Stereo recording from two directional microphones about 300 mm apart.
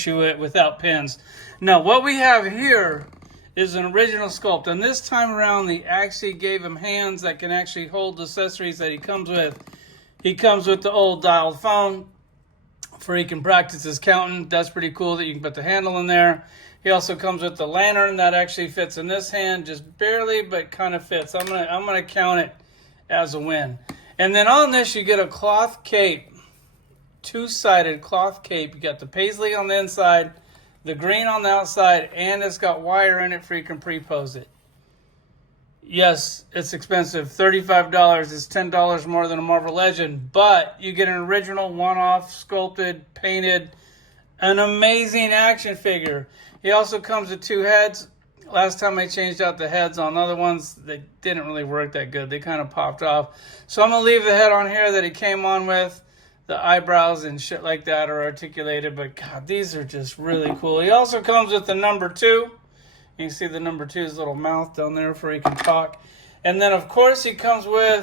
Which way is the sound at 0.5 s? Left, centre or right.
Centre.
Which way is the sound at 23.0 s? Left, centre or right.
Centre.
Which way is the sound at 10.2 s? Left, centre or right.
Right.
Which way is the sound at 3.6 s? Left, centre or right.
Right.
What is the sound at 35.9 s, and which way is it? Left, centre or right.
Speech, centre.